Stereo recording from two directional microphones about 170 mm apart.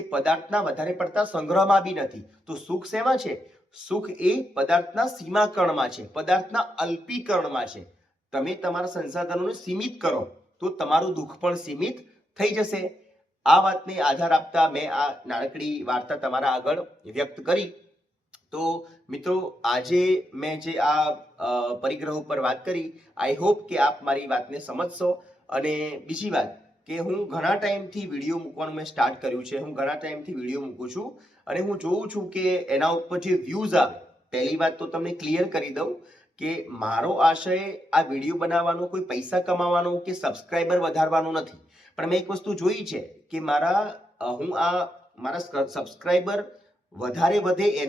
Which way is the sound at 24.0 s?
5° right (ahead or behind).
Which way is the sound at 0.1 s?
5° right (ahead or behind).